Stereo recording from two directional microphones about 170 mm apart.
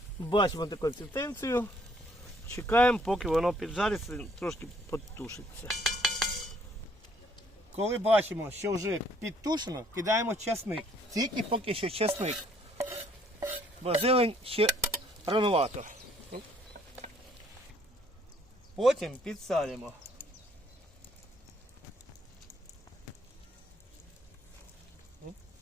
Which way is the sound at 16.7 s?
60° right (ahead or behind).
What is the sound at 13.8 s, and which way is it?
Speech, 35° right (ahead or behind).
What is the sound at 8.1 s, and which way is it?
Speech, 10° right (ahead or behind).